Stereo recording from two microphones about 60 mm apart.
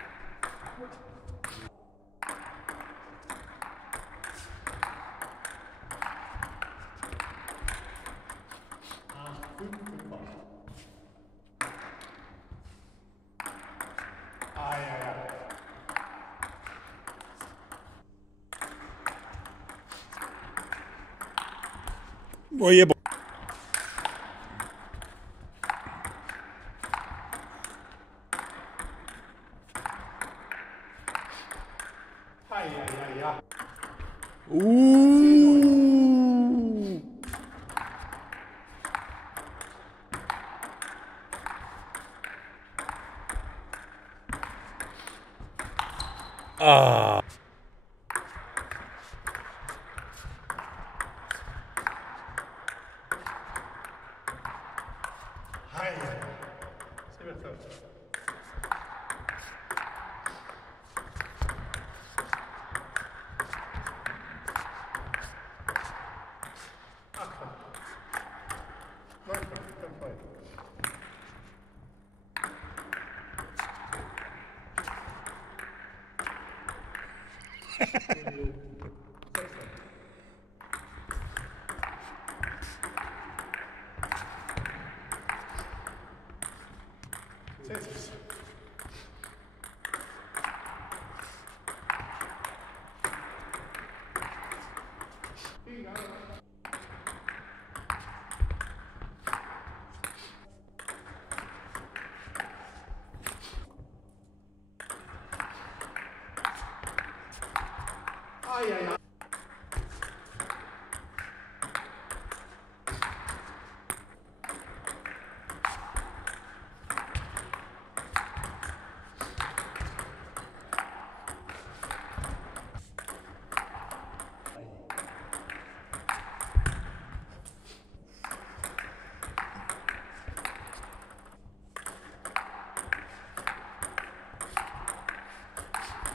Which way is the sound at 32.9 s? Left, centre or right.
Centre.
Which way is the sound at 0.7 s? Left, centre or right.
Centre.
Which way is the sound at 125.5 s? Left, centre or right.
Centre.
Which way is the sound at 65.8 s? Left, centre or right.
Centre.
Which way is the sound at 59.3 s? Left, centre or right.
Left.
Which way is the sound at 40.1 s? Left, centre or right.
Centre.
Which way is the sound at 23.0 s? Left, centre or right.
Centre.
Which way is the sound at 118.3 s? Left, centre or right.
Left.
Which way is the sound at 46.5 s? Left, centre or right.
Right.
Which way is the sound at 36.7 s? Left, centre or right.
Left.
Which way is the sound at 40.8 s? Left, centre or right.
Left.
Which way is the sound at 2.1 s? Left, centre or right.
Centre.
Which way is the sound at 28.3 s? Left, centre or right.
Centre.